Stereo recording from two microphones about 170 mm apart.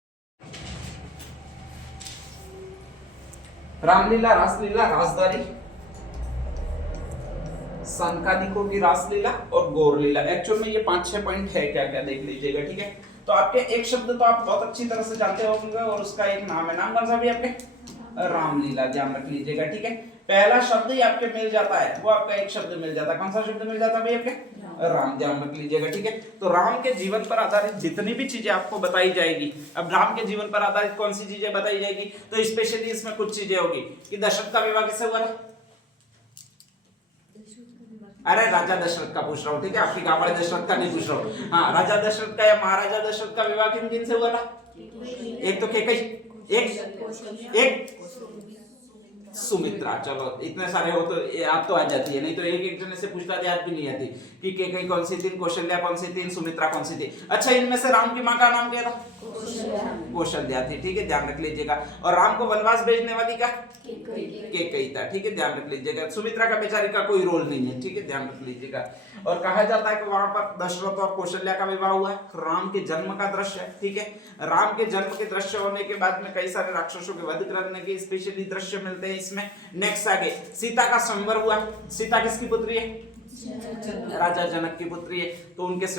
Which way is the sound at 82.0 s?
20° left (ahead or behind).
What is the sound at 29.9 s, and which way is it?
A man's voice, centre (ahead or behind).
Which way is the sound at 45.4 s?
20° left (ahead or behind).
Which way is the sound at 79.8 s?
25° left (ahead or behind).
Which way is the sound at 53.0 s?
25° left (ahead or behind).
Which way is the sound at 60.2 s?
20° left (ahead or behind).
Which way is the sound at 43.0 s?
25° left (ahead or behind).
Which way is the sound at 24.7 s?
30° right (ahead or behind).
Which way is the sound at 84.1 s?
20° left (ahead or behind).